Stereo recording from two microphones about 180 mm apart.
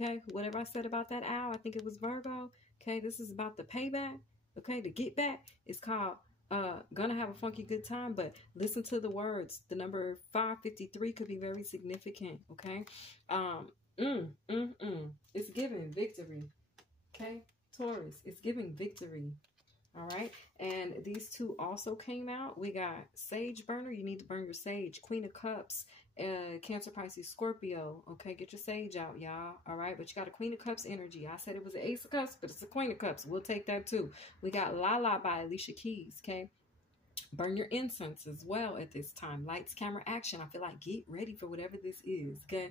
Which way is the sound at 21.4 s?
35° left (ahead or behind).